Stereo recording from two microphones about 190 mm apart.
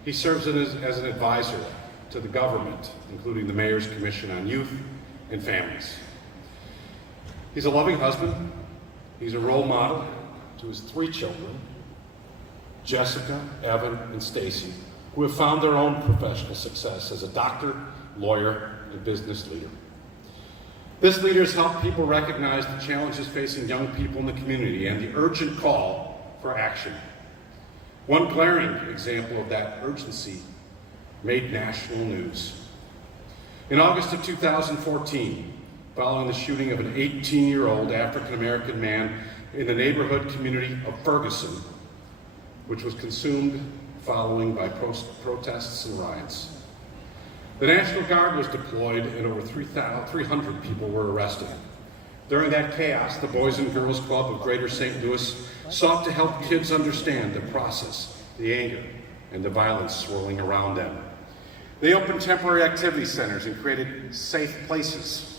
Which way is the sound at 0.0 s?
55° right (ahead or behind).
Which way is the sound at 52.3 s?
55° right (ahead or behind).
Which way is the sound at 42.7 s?
55° right (ahead or behind).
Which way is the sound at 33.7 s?
55° right (ahead or behind).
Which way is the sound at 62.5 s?
20° right (ahead or behind).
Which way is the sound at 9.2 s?
50° right (ahead or behind).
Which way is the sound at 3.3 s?
55° right (ahead or behind).